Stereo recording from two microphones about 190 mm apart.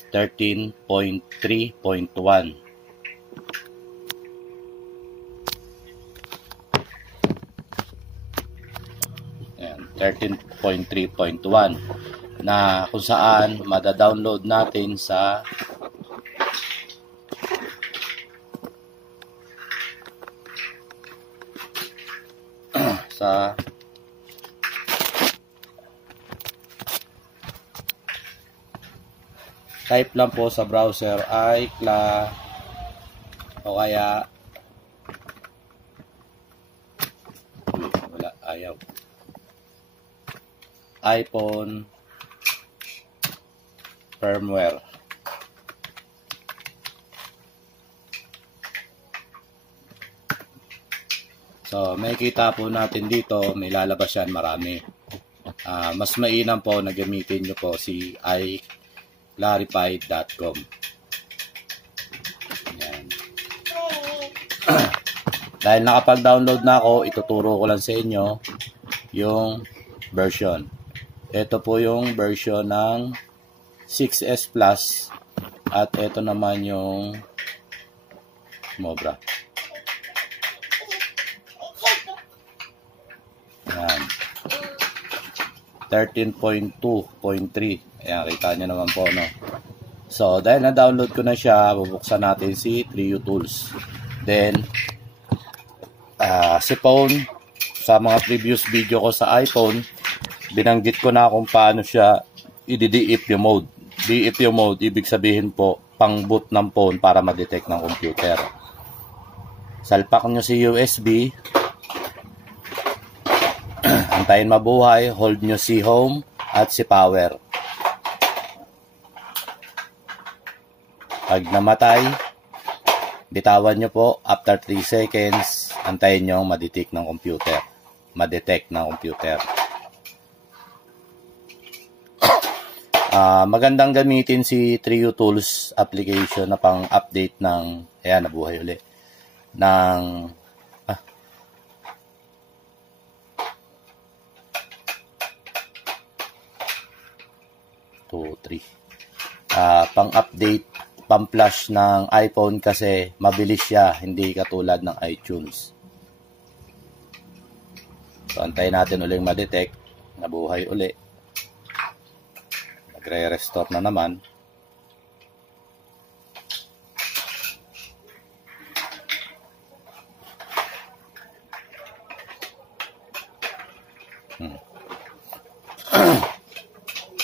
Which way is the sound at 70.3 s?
30° left (ahead or behind).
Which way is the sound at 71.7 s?
35° left (ahead or behind).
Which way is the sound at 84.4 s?
55° right (ahead or behind).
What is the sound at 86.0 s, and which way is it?
Speech, 30° left (ahead or behind).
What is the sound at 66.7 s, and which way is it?
Speech, 30° left (ahead or behind).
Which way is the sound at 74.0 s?
30° left (ahead or behind).